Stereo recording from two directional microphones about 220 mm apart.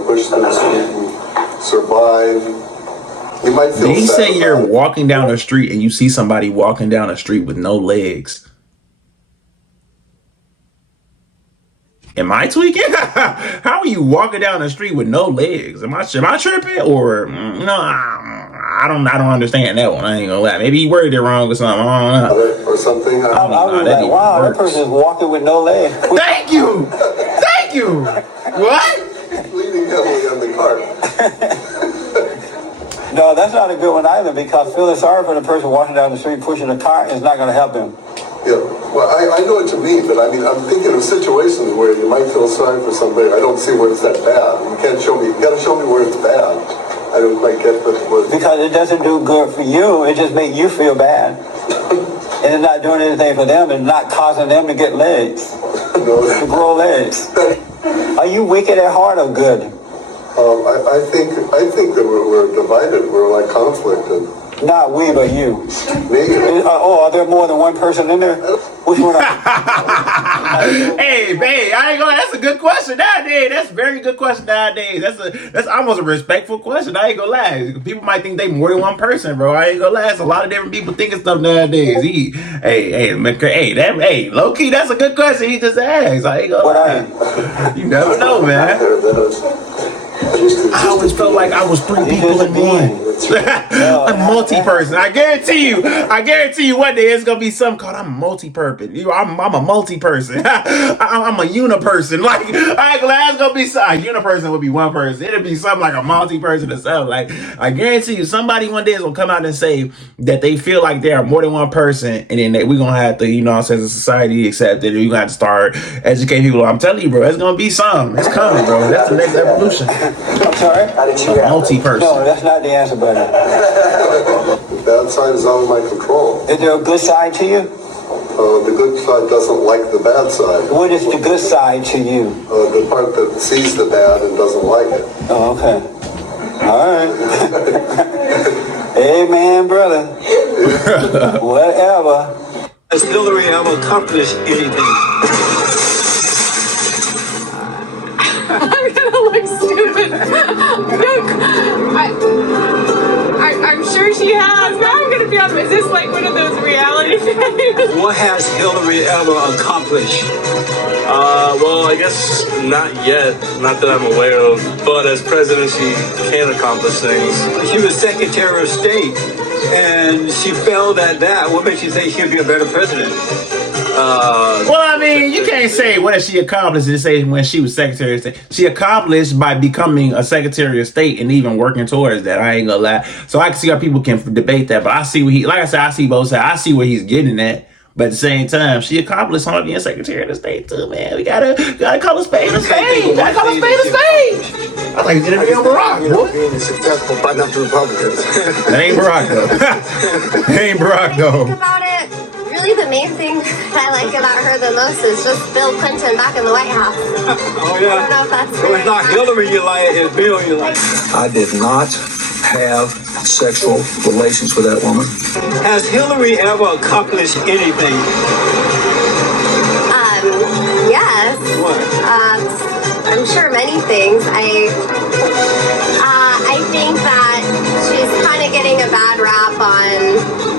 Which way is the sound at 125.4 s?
20° left (ahead or behind).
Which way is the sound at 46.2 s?
20° left (ahead or behind).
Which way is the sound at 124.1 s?
20° left (ahead or behind).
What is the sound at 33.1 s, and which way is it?
A man's voice, 20° left (ahead or behind).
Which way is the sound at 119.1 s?
10° right (ahead or behind).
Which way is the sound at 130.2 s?
20° left (ahead or behind).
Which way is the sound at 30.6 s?
20° left (ahead or behind).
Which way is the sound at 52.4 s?
20° left (ahead or behind).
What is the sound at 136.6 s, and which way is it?
A man's voice, 20° left (ahead or behind).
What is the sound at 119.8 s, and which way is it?
A man's voice, 20° left (ahead or behind).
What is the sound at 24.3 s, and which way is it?
A man's voice, 20° left (ahead or behind).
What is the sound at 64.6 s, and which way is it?
Speech, 20° left (ahead or behind).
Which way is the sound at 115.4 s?
Centre (ahead or behind).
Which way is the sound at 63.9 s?
30° left (ahead or behind).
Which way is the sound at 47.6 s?
20° left (ahead or behind).